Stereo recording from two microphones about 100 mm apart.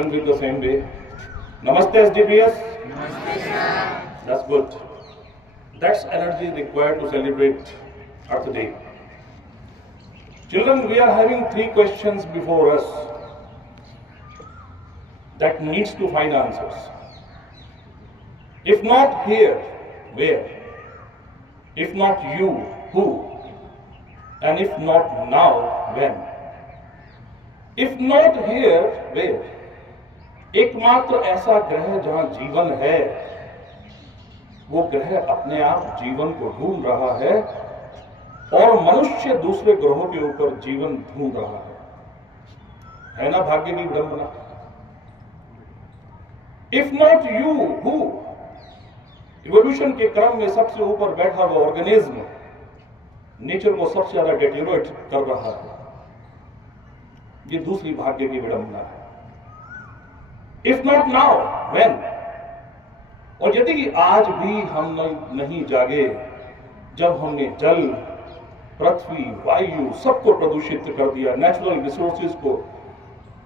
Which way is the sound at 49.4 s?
45° right (ahead or behind).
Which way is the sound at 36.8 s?
45° right (ahead or behind).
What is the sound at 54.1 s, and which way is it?
A man's voice, 45° right (ahead or behind).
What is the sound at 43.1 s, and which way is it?
A man's voice, 40° right (ahead or behind).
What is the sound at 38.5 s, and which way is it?
A man's voice, 40° right (ahead or behind).